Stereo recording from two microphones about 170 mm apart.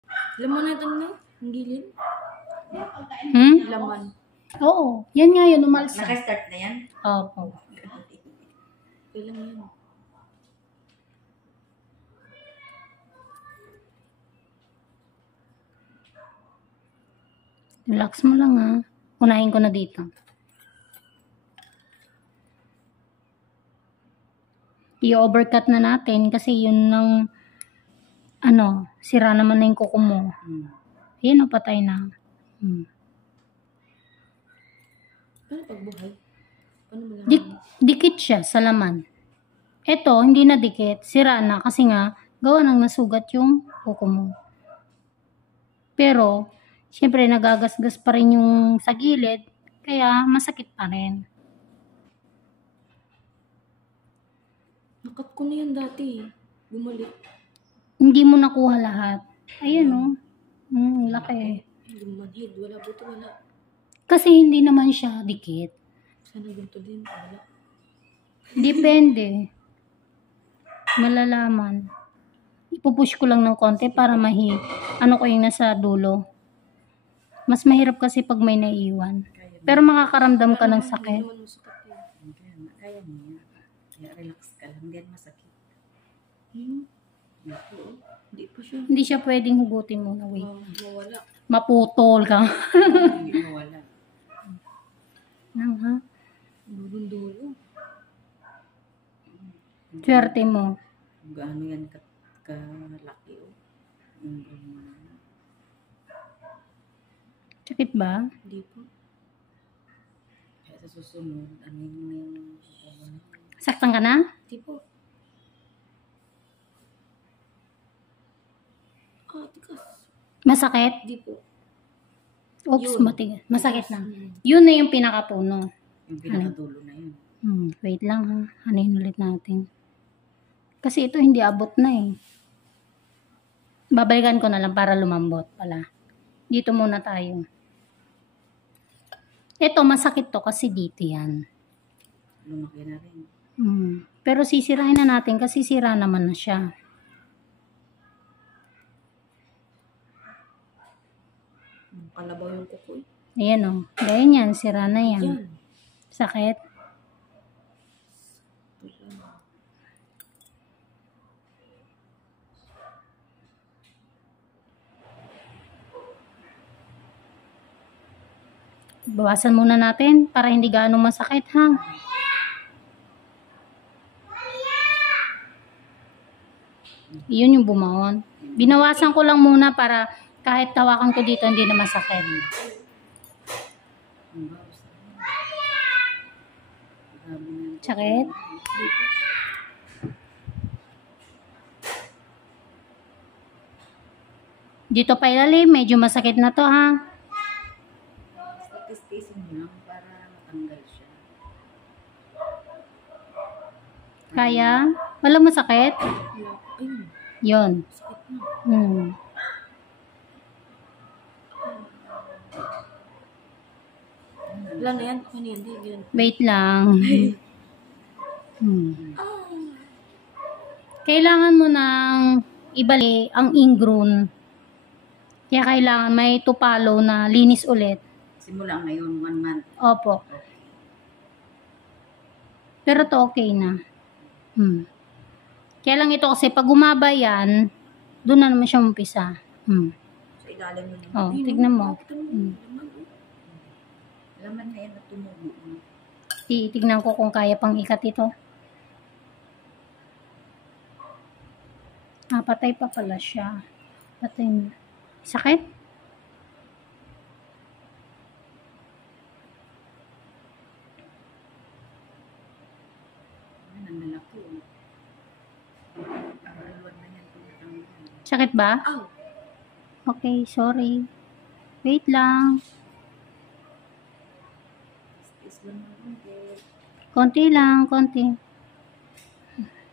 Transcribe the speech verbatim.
Laman na ito na? Ang gilid? Hmm? Laman. Oo. Yan nga yun, umalsa. Naka-start na yan? Opo. Kailan yan? Relax mo lang ha. Unahin ko na dito. I-overcut na natin kasi yun ng ano, sira naman na yung kuko mo. Hmm. Ayan o, patay na. Hmm. Paano pagbuhay? Paano mo Dik dikit siya sa laman. Ito, hindi na dikit. Sira na kasi nga, gawa nang nasugat yung kuko mo. Pero, siyempre, nagagasgas pa rin yung sa gilid, kaya masakit pa rin. Nakat ko na yan dati. Bumalik. Hindi mo nakuha lahat. Ayan o. Oh. Hmm, laki. Lumadid. Wala buto, wala. Kasi hindi naman siya dikit. Sana ganito din. Wala. Depende. Malalaman. Ipupush ko lang ng konti para mahi. Ano ko yung nasa dulo. Mas mahirap kasi pag may naiiwan. Pero makakaramdam ka ng sakit. Kaya mo yan. Kaya relax ka lang. Hindi masakit. Hmm? Hindi pa siya. Hindi siya pwedeng hugutin mo na wait. Mawala. Maputol ka. Hindi mawala. Nang ha? Dulo-dulo. Swerte mo. Gaano yan kalaki o? Sakit ba? Hindi po. Kaya sa susunod, ano yung... Saktan ka na? Hindi po. Ah, tikas. Masakit? Hindi po. Oops, matigas. Masakit na. Hmm. Yun na yung pinakapuno. Yung pinakadulo na yun. Hmm, wait lang ha. Hanin ulit natin. Kasi ito hindi abot na eh. Babalikan ko na lang para lumambot pala. Dito muna tayo. Ito masakit to kasi dito yan. Lumaki na rin. Hmm. Pero sisirahin na natin kasi sira naman na siya. Kalabaw yung kukoy. Ayan o. Ganyan yan. Sira na yan. Yan. Sakit. Bawasan muna natin para hindi gaano masakit ha. Yun yung bumaon. Binawasan ko lang muna para kahit tawakan ko dito hindi na masakit. Sakit? Dito pa ilalim, medyo masakit na to ha. Kaya? Wala masakit? Yun. Hmm. Wala na yan. Wait lang. hmm. Kailangan mo nang ibali ang ingrown. Kaya kailangan may tupalo na linis ulit. Simula ngayon, one month. Opo. Pero to okay na. Hmm. Kaya lang ito kasi pag umaba yan, doon na naman siya umpisa. Hmm. So, ilalim mo naman. Oh, tignan mo. Hmm. Laman na yan na tumubo. Titignan ko kung kaya pang ikat ito. Ah, patay pa pala siya. Patay na. Sakit? Sakit ba? Oh. Okay, sorry. Wait lang. Konti lang, konti.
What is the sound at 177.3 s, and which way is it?
A woman's voice, 90° left.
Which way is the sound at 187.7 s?
75° left (ahead or behind).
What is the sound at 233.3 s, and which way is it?
A woman's voice, 90° left.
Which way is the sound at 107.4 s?
90° left.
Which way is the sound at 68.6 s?
90° left.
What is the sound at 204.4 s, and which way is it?
A woman's voice, 90° left.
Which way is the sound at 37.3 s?
90° left.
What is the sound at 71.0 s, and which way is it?
A woman's voice, 90° left.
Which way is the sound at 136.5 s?
90° left.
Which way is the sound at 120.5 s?
90° left.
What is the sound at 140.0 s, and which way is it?
A woman's voice, 80° left.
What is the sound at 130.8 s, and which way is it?
A woman's voice, 85° left.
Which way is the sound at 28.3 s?
90° left.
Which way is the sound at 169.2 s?
90° left.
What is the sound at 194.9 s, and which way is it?
A woman's voice, 90° left.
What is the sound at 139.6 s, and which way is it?
A woman's voice, 90° left.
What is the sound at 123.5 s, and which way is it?
A woman's voice, 55° left (ahead or behind).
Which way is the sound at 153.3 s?
90° left.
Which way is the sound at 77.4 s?
90° left.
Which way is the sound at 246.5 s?
90° left.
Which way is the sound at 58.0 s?
85° left.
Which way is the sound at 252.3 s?
80° left.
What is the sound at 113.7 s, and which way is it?
Speech, 90° left.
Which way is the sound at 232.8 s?
90° left.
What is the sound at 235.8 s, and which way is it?
A woman's voice, 90° left.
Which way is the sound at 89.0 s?
75° left (ahead or behind).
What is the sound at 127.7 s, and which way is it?
A woman's voice, 75° left (ahead or behind).